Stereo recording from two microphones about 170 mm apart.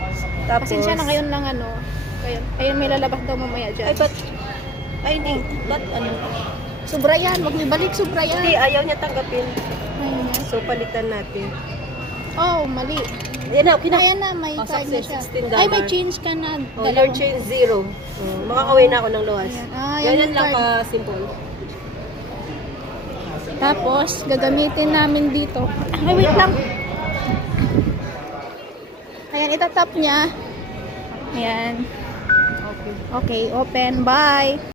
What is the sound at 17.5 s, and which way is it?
A woman's voice, 20° right (ahead or behind).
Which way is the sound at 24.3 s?
20° right (ahead or behind).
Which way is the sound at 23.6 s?
25° right (ahead or behind).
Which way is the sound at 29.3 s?
20° right (ahead or behind).